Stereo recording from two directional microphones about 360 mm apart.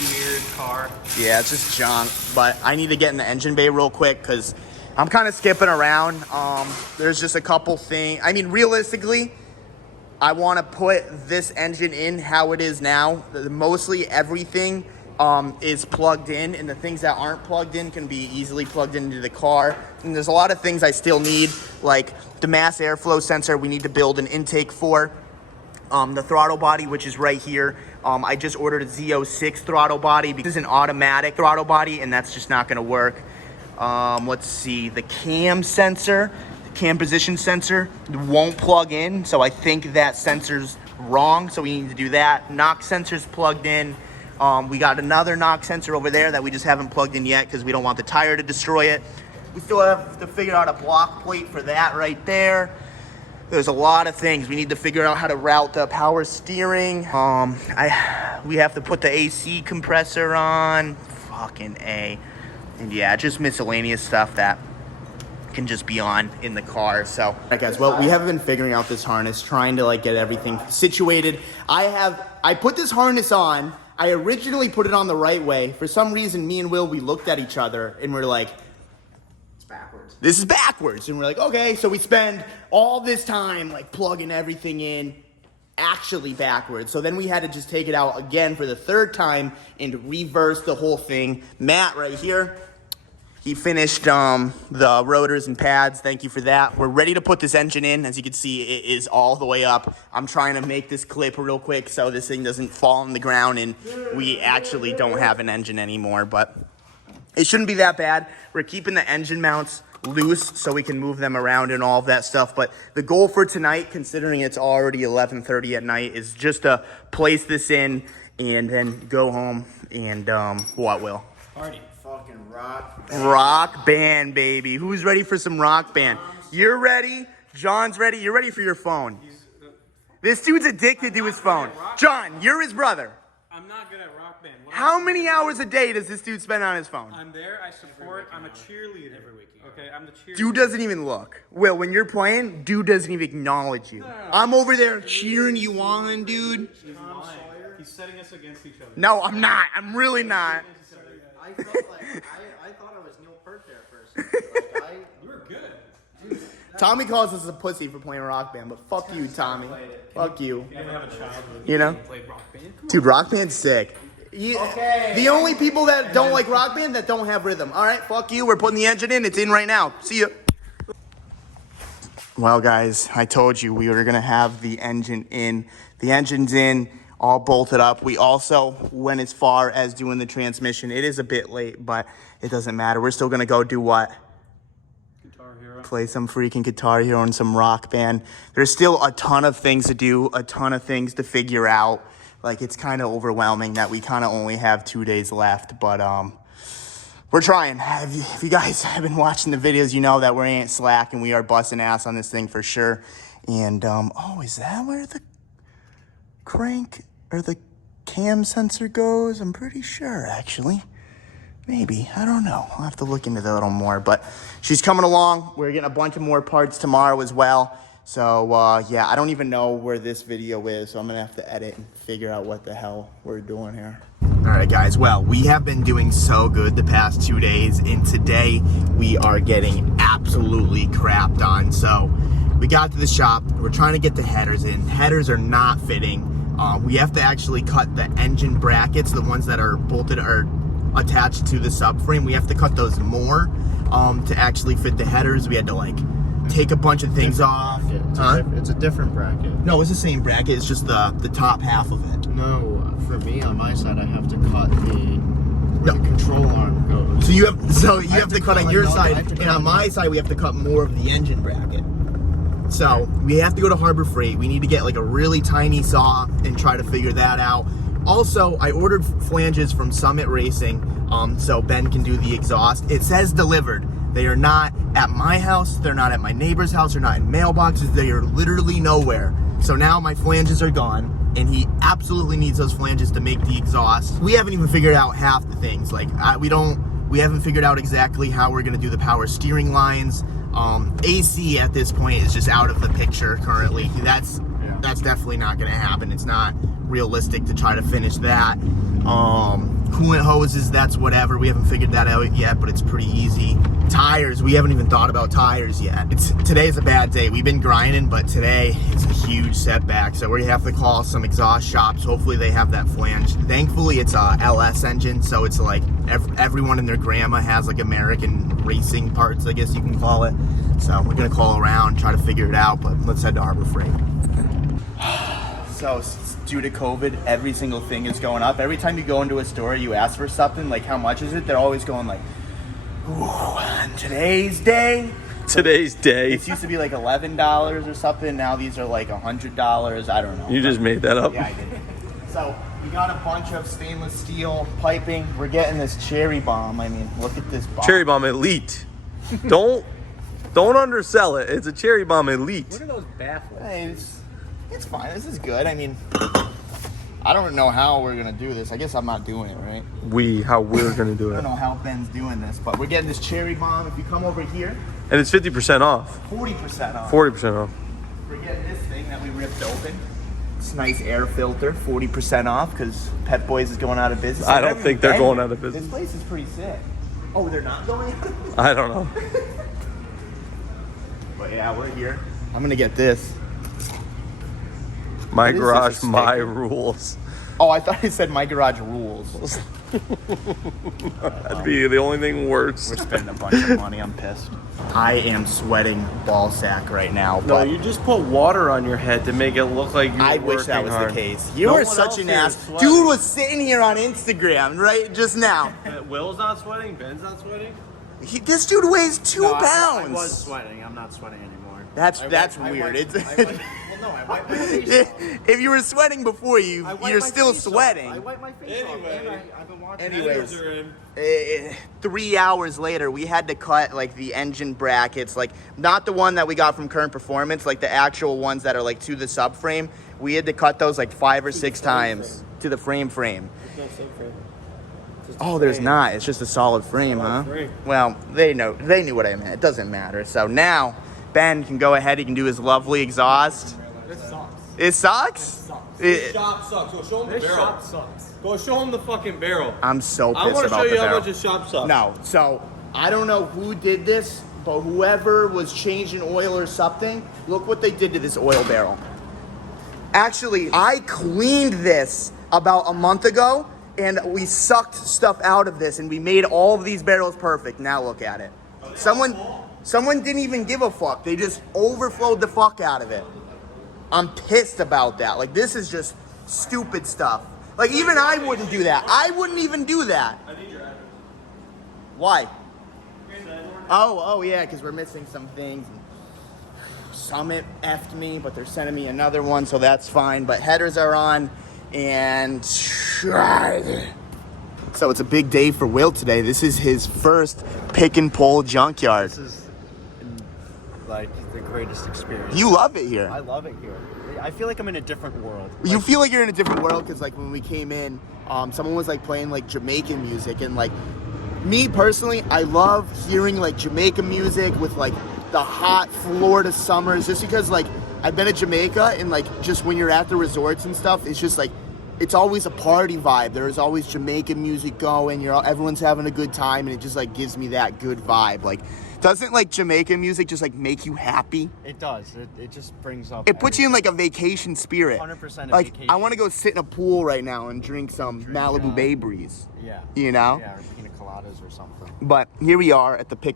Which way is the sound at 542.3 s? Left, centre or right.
Left.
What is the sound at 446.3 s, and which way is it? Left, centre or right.
Speech, centre.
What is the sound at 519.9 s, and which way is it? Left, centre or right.
Speech, centre.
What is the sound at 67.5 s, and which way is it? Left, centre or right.
A man's voice, centre.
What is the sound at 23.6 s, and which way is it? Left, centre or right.
Speech, centre.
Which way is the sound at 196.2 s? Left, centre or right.
Centre.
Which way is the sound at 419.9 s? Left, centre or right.
Centre.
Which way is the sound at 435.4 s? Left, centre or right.
Centre.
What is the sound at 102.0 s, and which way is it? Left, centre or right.
A man's voice, centre.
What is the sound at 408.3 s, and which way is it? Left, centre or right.
Speech, centre.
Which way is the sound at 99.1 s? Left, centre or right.
Left.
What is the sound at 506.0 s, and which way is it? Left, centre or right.
Speech, centre.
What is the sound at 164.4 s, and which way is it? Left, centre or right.
A man's voice, centre.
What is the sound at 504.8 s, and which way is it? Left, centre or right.
Speech, centre.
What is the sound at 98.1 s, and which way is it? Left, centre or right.
Speech, centre.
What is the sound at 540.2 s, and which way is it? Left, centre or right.
Speech, left.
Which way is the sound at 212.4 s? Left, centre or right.
Left.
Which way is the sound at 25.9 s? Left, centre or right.
Centre.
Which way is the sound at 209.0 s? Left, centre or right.
Centre.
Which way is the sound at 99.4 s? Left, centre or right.
Centre.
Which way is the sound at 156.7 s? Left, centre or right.
Left.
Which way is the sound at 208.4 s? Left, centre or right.
Left.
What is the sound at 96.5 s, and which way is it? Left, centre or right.
Speech, left.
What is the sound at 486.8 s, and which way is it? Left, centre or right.
A man's voice, centre.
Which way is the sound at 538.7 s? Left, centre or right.
Left.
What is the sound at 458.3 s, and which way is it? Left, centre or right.
Speech, left.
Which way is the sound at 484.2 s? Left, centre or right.
Left.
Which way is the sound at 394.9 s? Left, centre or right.
Centre.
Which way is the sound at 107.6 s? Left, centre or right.
Centre.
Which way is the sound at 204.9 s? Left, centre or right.
Centre.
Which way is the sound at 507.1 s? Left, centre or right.
Centre.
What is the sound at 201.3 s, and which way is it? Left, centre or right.
Speech, left.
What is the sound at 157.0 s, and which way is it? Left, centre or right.
A man's voice, centre.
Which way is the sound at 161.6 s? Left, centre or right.
Centre.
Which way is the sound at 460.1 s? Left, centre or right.
Centre.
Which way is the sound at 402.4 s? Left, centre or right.
Centre.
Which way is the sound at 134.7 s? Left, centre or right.
Centre.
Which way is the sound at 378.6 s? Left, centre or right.
Centre.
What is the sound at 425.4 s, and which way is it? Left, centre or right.
A man's voice, centre.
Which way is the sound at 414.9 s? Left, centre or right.
Left.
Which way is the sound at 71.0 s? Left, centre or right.
Centre.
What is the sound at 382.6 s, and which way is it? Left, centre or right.
A man's voice, centre.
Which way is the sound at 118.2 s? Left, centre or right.
Centre.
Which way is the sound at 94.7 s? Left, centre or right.
Centre.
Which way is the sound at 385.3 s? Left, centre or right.
Centre.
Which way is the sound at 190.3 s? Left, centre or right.
Centre.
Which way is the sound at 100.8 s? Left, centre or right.
Left.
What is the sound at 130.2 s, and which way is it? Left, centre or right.
A man's voice, centre.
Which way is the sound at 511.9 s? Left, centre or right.
Centre.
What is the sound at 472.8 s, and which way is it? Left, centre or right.
A woman's voice, centre.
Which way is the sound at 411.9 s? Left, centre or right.
Centre.